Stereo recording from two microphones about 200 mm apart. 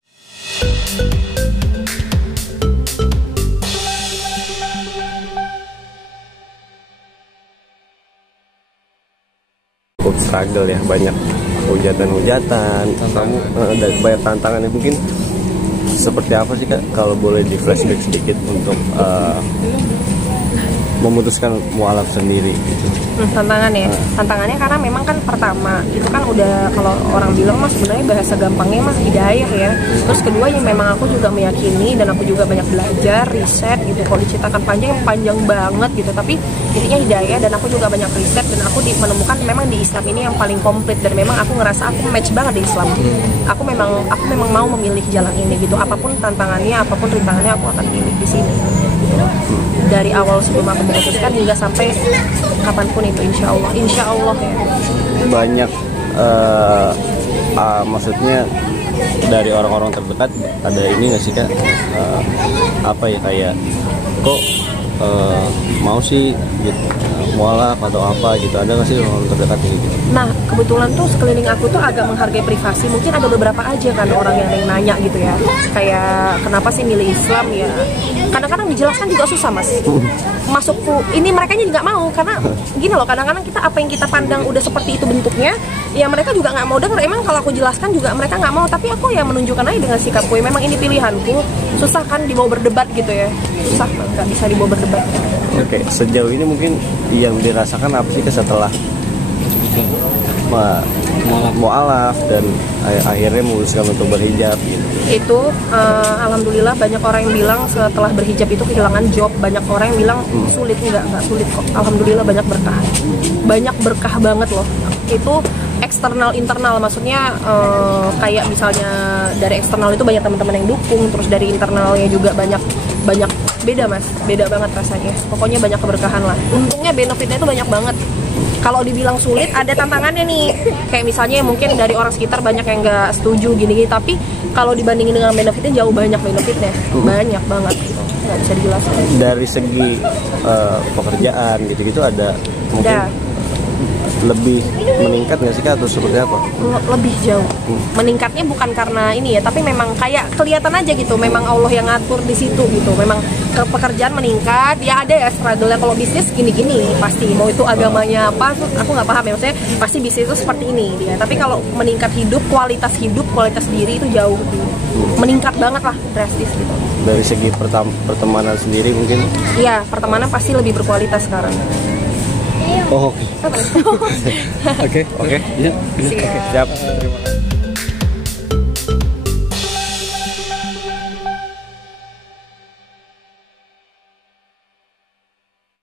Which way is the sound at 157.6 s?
5° left (ahead or behind).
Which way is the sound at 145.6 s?
15° right (ahead or behind).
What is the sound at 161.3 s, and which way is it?
Speech, 5° left (ahead or behind).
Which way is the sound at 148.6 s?
Centre (ahead or behind).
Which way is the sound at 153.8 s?
Centre (ahead or behind).